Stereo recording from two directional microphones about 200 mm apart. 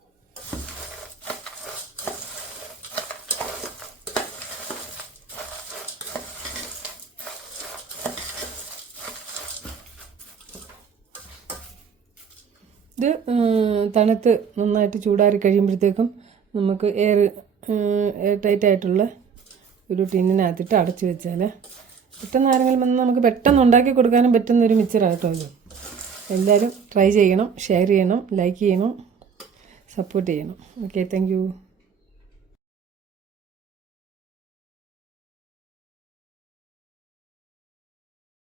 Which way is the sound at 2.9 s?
10° left (ahead or behind).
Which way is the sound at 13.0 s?
35° right (ahead or behind).